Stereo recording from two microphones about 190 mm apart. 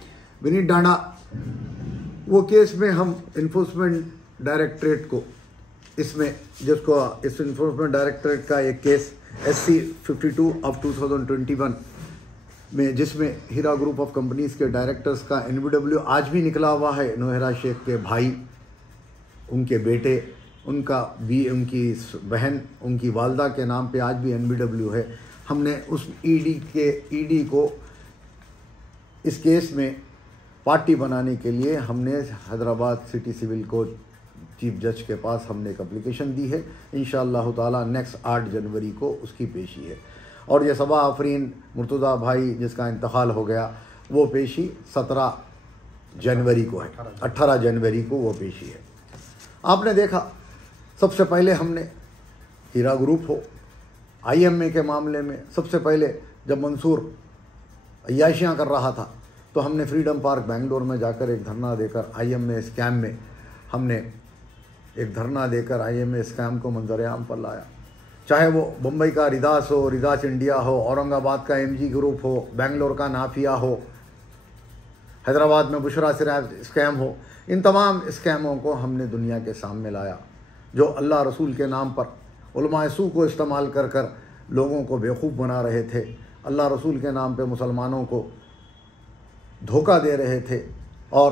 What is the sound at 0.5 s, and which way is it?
A man's voice, 20° left (ahead or behind).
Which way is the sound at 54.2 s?
10° left (ahead or behind).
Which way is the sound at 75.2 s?
5° left (ahead or behind).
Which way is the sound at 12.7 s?
15° left (ahead or behind).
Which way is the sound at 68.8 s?
5° left (ahead or behind).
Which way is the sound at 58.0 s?
15° left (ahead or behind).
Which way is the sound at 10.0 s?
15° left (ahead or behind).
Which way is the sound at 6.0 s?
5° left (ahead or behind).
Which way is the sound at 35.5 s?
5° left (ahead or behind).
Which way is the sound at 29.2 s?
10° left (ahead or behind).